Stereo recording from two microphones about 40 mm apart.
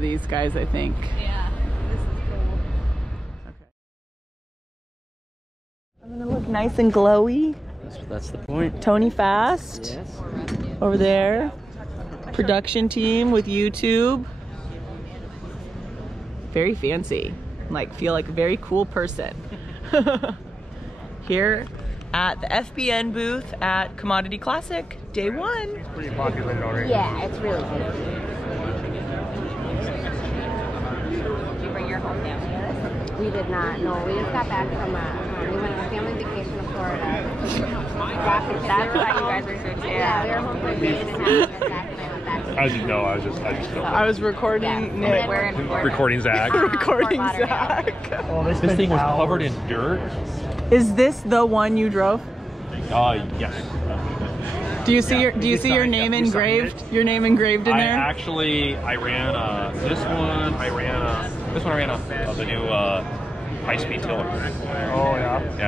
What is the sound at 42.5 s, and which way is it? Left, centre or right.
Speech, centre.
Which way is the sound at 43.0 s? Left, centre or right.
Left.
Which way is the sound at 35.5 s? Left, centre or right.
Left.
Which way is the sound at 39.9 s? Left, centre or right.
Left.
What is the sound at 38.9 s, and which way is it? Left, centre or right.
Speech, left.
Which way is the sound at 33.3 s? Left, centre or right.
Left.